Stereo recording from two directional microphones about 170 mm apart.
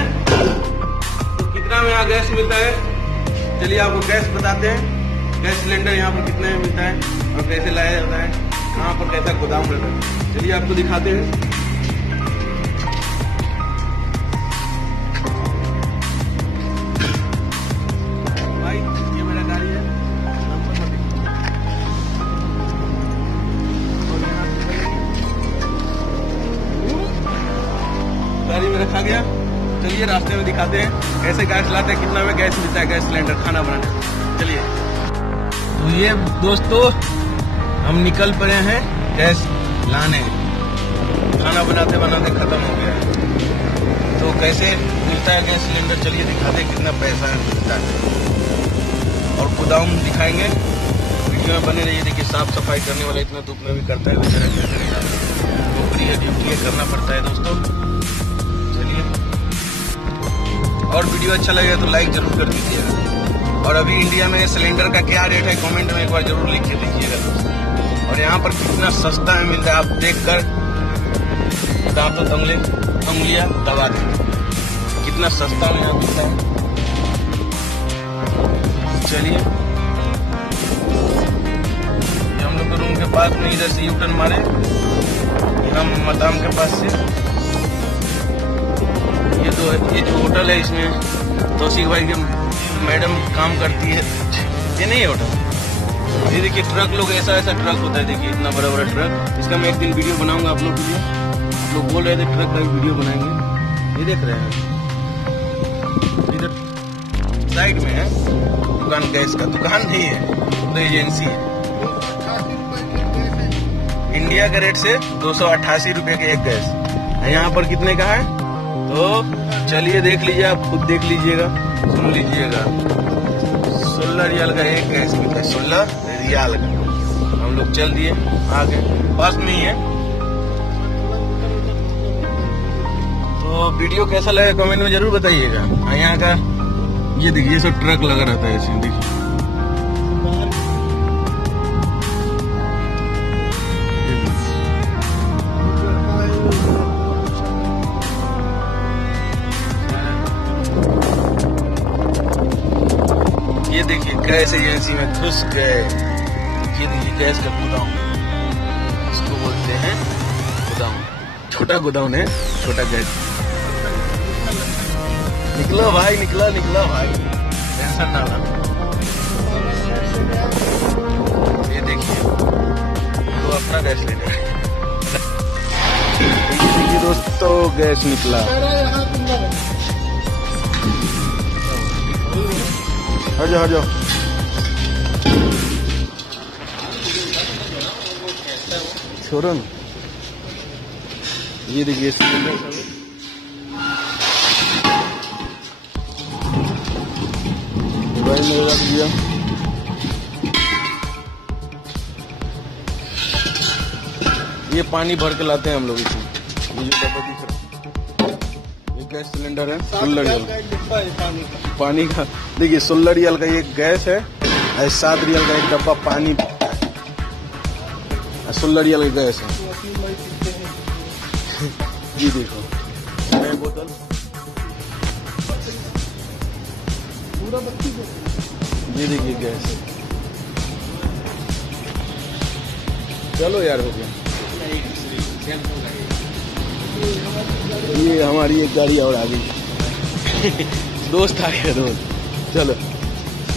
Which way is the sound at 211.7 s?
5° left (ahead or behind).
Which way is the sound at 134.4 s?
15° left (ahead or behind).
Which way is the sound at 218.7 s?
20° left (ahead or behind).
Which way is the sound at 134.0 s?
Centre (ahead or behind).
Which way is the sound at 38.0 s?
5° left (ahead or behind).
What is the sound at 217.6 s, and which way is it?
Music, centre (ahead or behind).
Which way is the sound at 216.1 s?
20° left (ahead or behind).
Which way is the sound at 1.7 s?
5° right (ahead or behind).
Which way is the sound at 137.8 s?
Centre (ahead or behind).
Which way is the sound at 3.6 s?
Centre (ahead or behind).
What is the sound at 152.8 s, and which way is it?
Music, centre (ahead or behind).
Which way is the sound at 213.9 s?
5° left (ahead or behind).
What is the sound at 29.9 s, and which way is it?
Speech, centre (ahead or behind).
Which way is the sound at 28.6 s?
Centre (ahead or behind).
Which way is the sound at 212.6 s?
20° left (ahead or behind).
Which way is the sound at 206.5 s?
Centre (ahead or behind).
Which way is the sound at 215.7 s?
Centre (ahead or behind).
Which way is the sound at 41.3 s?
Centre (ahead or behind).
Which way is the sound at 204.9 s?
Centre (ahead or behind).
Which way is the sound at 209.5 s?
15° left (ahead or behind).